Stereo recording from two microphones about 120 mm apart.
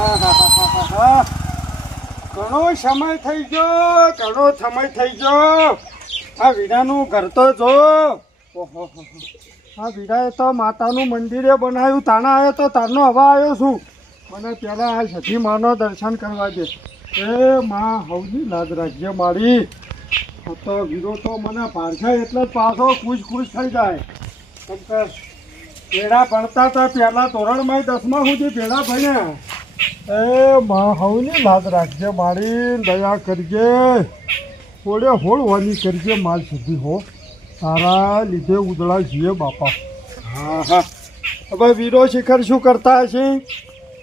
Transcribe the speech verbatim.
ઘણો સમય થઈ ગયો, ઘણો સમય થઈ ગયો. આ વીરાનું ઘર તો જો. ઓહો, આ વીરાએ તો માતાનું મંદિરે બનાવ્યું. તાણા આવ્યો તો તારનો હવા આવ્યો છું. મને પહેલાં આ સતી માનો દર્શન કરવા દે. એ માં હવની લાજ રાખજે મારી. તો વીરો તો મને ભાંજાય એટલે જ પાછો ખુશ ખુશ થઈ જાય. કેમ કે ભેડા ભણતા હતા પહેલાં ધોરણમાં દસમા સુધી ભેડા ભણ્યા. એ માં હવની લાજ રાખજે મારી. દયા કરજે, હોળે હોળવાની કરજે માલ સુધી હો. તારા લીધે ઉદળા છીએ બાપા. હા હા. હવે વીરો શિખર શું કરતા હશે?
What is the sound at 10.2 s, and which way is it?
Speech, 30° left (ahead or behind).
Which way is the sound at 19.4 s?
55° left (ahead or behind).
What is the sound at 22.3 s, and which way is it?
Speech, 25° left (ahead or behind).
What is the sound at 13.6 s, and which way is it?
Speech, 5° right (ahead or behind).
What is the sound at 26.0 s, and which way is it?
Speech, 25° left (ahead or behind).